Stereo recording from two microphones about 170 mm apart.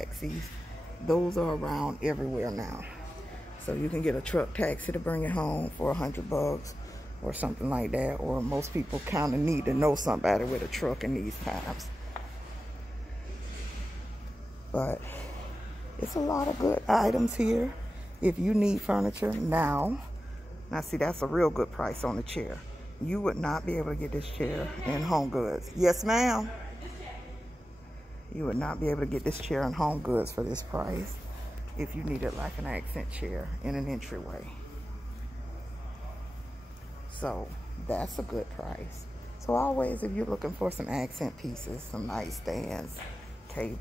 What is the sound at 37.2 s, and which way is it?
Speech, 5° left (ahead or behind).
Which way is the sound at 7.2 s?
10° right (ahead or behind).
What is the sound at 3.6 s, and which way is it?
Speech, 5° left (ahead or behind).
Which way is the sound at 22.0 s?
5° left (ahead or behind).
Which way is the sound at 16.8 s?
Centre (ahead or behind).